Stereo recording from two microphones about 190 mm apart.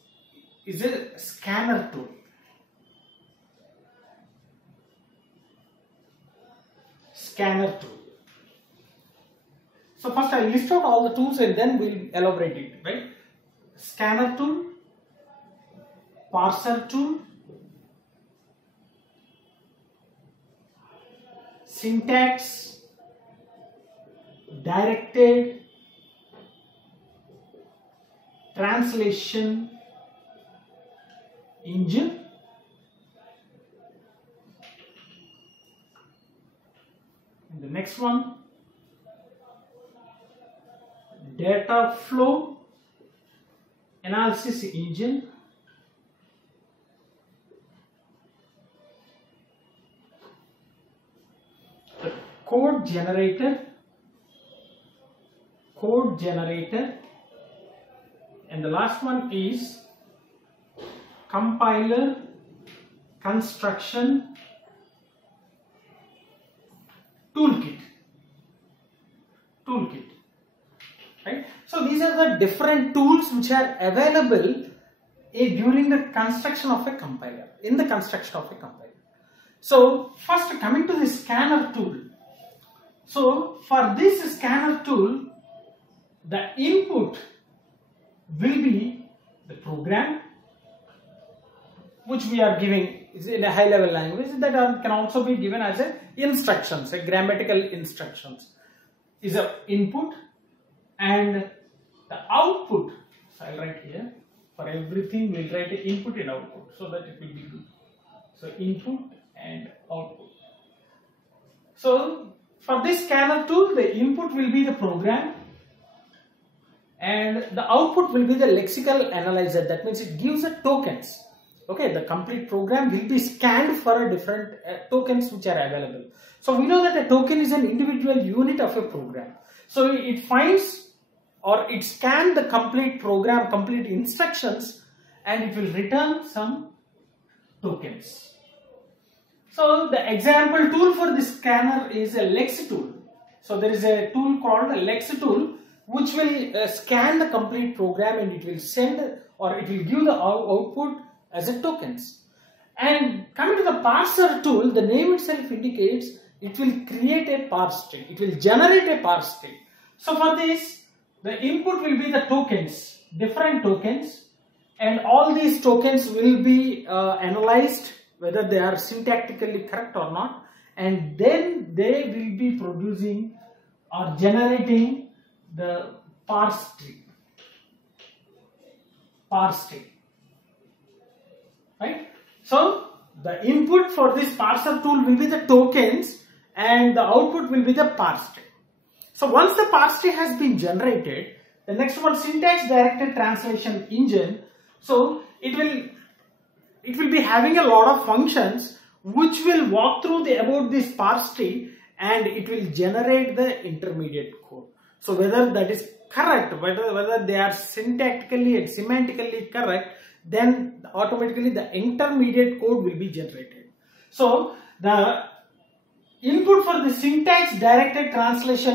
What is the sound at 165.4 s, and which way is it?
A woman's voice, 20° right (ahead or behind).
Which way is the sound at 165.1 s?
Centre (ahead or behind).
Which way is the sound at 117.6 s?
Centre (ahead or behind).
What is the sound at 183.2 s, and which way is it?
A man's voice, 15° right (ahead or behind).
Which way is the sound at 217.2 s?
10° right (ahead or behind).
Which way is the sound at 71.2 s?
15° right (ahead or behind).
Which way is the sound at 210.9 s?
15° right (ahead or behind).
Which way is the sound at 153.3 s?
15° right (ahead or behind).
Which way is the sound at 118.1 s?
15° right (ahead or behind).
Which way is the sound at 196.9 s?
15° right (ahead or behind).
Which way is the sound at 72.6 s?
20° right (ahead or behind).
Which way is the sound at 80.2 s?
10° right (ahead or behind).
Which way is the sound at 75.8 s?
15° right (ahead or behind).